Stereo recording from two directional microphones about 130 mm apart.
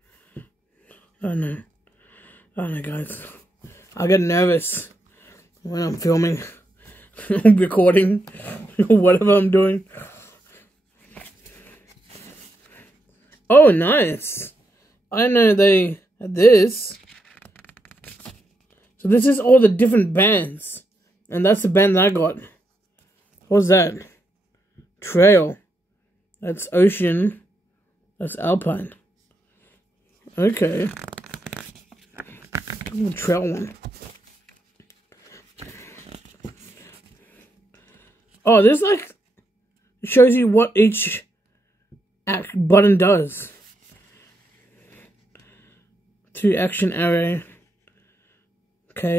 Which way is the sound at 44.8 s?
15° left (ahead or behind).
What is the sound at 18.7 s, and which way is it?
A man's voice, 15° left (ahead or behind).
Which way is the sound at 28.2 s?
15° left (ahead or behind).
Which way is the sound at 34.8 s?
25° left (ahead or behind).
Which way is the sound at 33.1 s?
20° left (ahead or behind).